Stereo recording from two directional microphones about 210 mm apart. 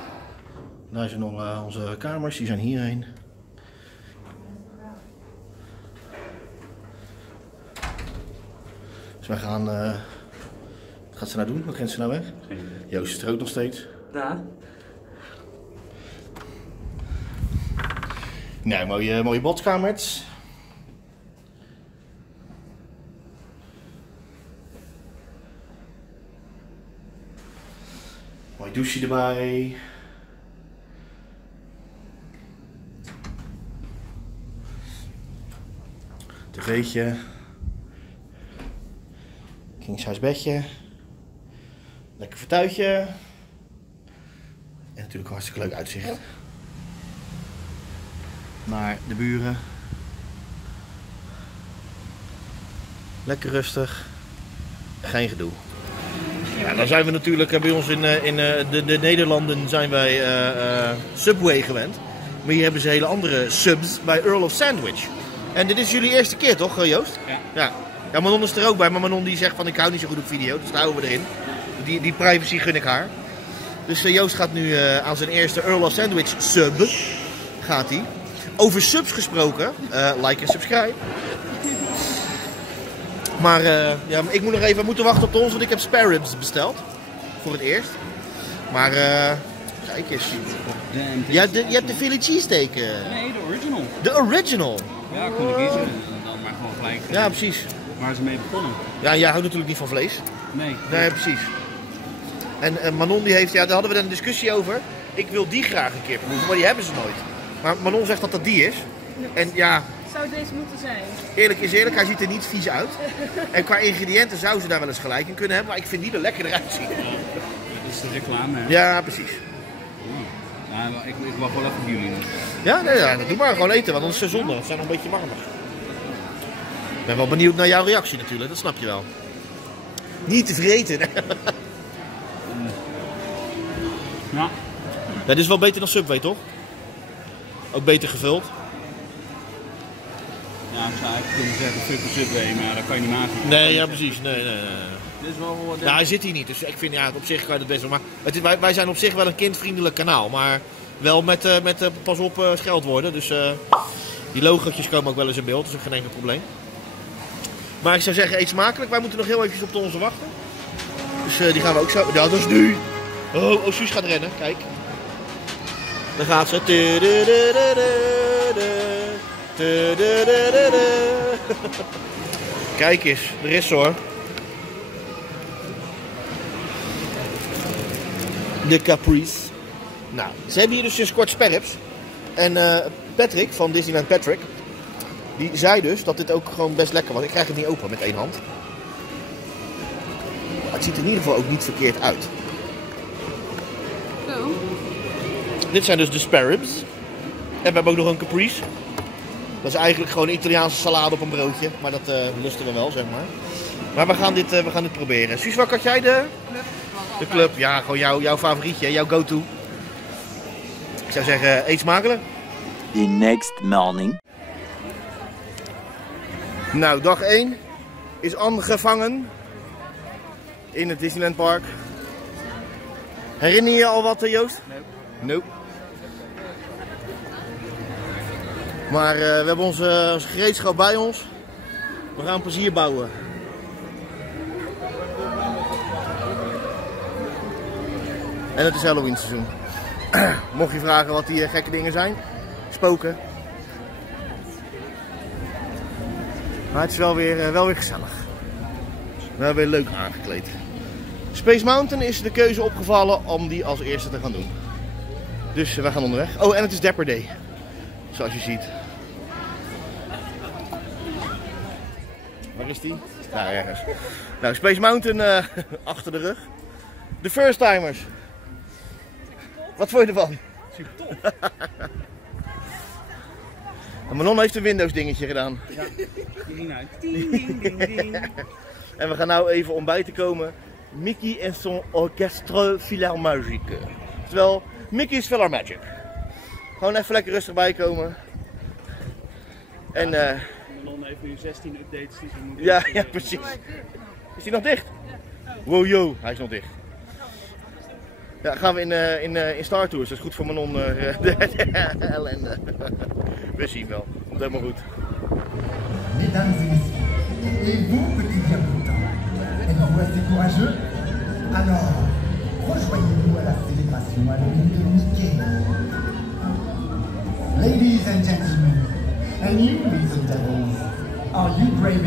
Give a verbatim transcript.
Daar zijn nog uh, onze kamers, die zijn hierheen. Dus wij gaan... Uh, wat gaat ze nou doen? Wat gaat ze nou weg? Joost is er ook nog steeds. Ja. Nou, mooie, mooie badkamers. Mooi douche erbij. tv'tje. Kingsize bedje. Lekker vertuitje. En natuurlijk een hartstikke leuk uitzicht naar de buren. Lekker rustig. Geen gedoe. Ja, dan zijn we natuurlijk bij ons in, in de, de Nederlanden zijn wij uh, uh, Subway gewend. Maar hier hebben ze hele andere subs bij Earl of Sandwich. En dit is jullie eerste keer toch, Joost? Ja. Ja, ja, Manon is er ook bij, maar Manon die zegt van ik hou niet zo goed op video, dus daar houden we erin. Die, die privacy gun ik haar. Dus uh, Joost gaat nu uh, aan zijn eerste Earl of Sandwich sub. Gaat hij. Over subs gesproken, uh, like en subscribe. Maar uh, ja, ik moet nog even moeten wachten op de ons, want ik heb spare ribs besteld. Voor het eerst. Maar uh, kijk eens. Je hebt de, je hebt de Philly cheesesteak. Uh. Nee, de original. De original? Ja, ik kon ik kiezen. Dan maar gewoon gelijk. Uh, ja, precies. Waar ze mee begonnen. Ja, jij houdt natuurlijk niet van vlees. Nee. Nee, precies. En uh, Manon die heeft, ja, daar hadden we een discussie over. Ik wil die graag een keer proeven, maar die hebben ze nooit. Maar Manon zegt dat dat die is. En ja... Zou deze moeten zijn? Eerlijk is eerlijk, hij ziet er niet vies uit. En qua ingrediënten zou ze daar wel eens gelijk in kunnen hebben, maar ik vind die er lekkerder uitzien. Ja, dat is de reclame, hè? Ja, precies. Ja, ik, ik wacht wel even op jullie. Ja, nee, ja, doe maar gewoon eten, want anders is het zonde. Het zijn nog een beetje warmer. Ik ben wel benieuwd naar jouw reactie natuurlijk, dat snap je wel. Niet te vreten. Ja. Ja, dit is wel beter dan Subway, toch? Ook beter gevuld. Ja, ik zou eigenlijk kunnen zeggen fuck de Subway, maar dat kan je niet maken. Nee, ja precies. Nee, nee, nee. Dit is wel, ja, hij zit hier niet, dus ik vind ja, op zich kan je het best wel. Maar het is, wij, wij zijn op zich wel een kindvriendelijk kanaal, maar wel met, uh, met uh, pas op uh, scheldwoorden. Dus uh, die logootjes komen ook wel eens in beeld, dus ook geen enkel probleem. Maar ik zou zeggen, eet smakelijk. Wij moeten nog heel eventjes op de onze wachten. Dus uh, die gaan we ook zo. Ja, dat is nu. Oh, oh, Suus gaat rennen, kijk. Daar gaat ze. Kijk eens, er is ze hoor. De Caprice. Nou, ze hebben hier dus sinds kort sperrips. En uh, Patrick van Disneyland Patrick, die zei dus dat dit ook gewoon best lekker was. Ik krijg het niet open met één hand. Maar het ziet er in ieder geval ook niet verkeerd uit. Zo. Dit zijn dus de spareribs. En we hebben ook nog een caprese. Dat is eigenlijk gewoon een Italiaanse salade op een broodje. Maar dat uh, lusten we wel, zeg maar. Maar we gaan dit, uh, we gaan dit proberen. Suus, wat had jij de? Club. De club, ja, gewoon jouw, jouw favorietje, jouw go-to. Ik zou zeggen, eet smakelijk. The next morning. Nou, dag één is aangevangen in het Disneyland Park. Herinner je je al wat, Joost? Nee. Nope. Maar uh, we hebben onze, onze gereedschap bij ons. We gaan plezier bouwen. En het is Halloween seizoen. Mocht je vragen wat die gekke dingen zijn, spoken. Maar het is wel weer, wel weer gezellig. We hebben weer leuk aangekleed. Space Mountain is de keuze opgevallen om die als eerste te gaan doen. Dus we gaan onderweg. Oh, en het is Dapper Day. Zoals je ziet. Waar is die? Daar ergens. Nou, Space Mountain uh, achter de rug. De first timers. Wat vond je ervan? Super tof. Manon heeft een Windows dingetje gedaan. Ja, die ging uit. Ding, ding, ding, ding. En we gaan nou even om bij te komen. Mickey en son orchestre philharmagique. Terwijl Mickey's Philharmagic. Gewoon even lekker rustig bijkomen. En uh, Manon heeft nu zestien updates die ze moeten. Ja, ja, precies. Is hij nog dicht? Wow, yo, hij is nog dicht. Ja, gaan we in, uh, in, uh, in Star Tours. Dat is goed voor Manon. Uh, de, de ellende. We zien wel. Komt helemaal goed. Mesdames et messieurs, et vous, petits bien-coutants, êtes-vous assez courageux? Alors, rejoignez-nous à la célébration Halloween de Mickey. Ladies and gentlemen, and you, boys and devils, are you brave?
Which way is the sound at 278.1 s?
15° left (ahead or behind).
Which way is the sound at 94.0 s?
20° left (ahead or behind).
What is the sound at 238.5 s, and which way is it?
Speech, 20° left (ahead or behind).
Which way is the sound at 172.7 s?
10° left (ahead or behind).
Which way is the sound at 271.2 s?
10° left (ahead or behind).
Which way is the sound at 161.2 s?
20° left (ahead or behind).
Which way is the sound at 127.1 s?
20° left (ahead or behind).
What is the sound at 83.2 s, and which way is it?
Speech, 15° left (ahead or behind).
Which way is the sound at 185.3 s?
15° left (ahead or behind).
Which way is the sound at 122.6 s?
20° left (ahead or behind).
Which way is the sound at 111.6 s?
15° left (ahead or behind).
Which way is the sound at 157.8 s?
25° left (ahead or behind).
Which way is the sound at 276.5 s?
50° right (ahead or behind).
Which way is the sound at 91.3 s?
20° left (ahead or behind).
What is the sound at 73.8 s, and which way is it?
Speech, 20° left (ahead or behind).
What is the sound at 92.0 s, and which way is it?
A man's voice, 20° left (ahead or behind).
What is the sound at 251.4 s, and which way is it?
Speech, centre (ahead or behind).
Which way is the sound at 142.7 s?
40° left (ahead or behind).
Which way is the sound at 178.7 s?
15° left (ahead or behind).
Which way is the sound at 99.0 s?
25° left (ahead or behind).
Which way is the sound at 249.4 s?
10° left (ahead or behind).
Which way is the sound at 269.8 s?
5° right (ahead or behind).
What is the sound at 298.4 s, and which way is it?
Speech, 10° left (ahead or behind).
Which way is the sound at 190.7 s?
15° left (ahead or behind).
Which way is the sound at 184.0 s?
15° left (ahead or behind).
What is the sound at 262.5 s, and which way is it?
Music, 25° right (ahead or behind).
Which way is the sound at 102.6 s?
15° left (ahead or behind).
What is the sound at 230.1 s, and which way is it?
Speech, 20° left (ahead or behind).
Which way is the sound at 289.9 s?
10° left (ahead or behind).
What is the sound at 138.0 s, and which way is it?
Speech, 35° left (ahead or behind).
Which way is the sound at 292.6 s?
10° left (ahead or behind).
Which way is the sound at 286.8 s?
10° left (ahead or behind).